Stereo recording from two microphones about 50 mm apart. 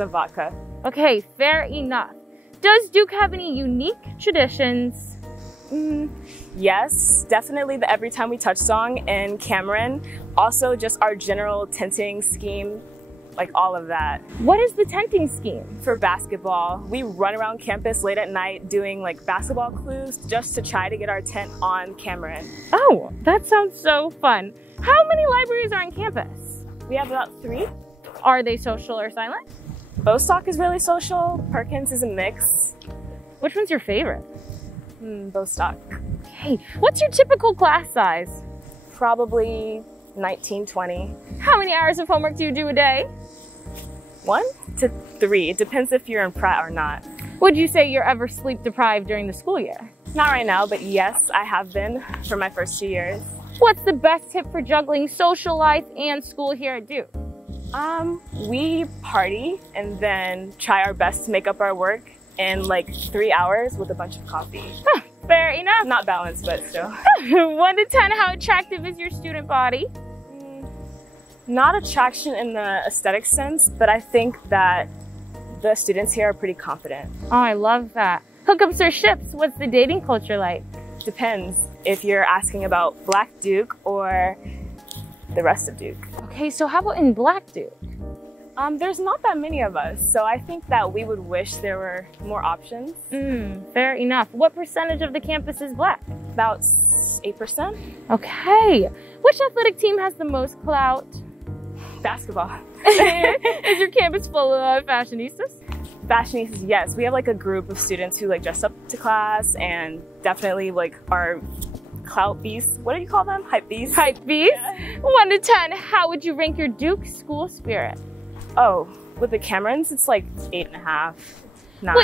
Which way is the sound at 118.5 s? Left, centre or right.
Centre.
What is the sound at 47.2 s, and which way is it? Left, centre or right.
A woman's voice, right.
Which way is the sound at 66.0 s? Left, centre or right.
Centre.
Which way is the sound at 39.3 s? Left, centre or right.
Right.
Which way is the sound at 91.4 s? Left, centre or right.
Right.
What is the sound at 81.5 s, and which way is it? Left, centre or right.
A woman's voice, right.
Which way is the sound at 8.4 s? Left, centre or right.
Right.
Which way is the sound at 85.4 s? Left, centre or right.
Right.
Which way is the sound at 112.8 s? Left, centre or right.
Centre.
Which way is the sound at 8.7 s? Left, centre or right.
Right.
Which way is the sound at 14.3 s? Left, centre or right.
Right.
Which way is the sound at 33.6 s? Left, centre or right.
Right.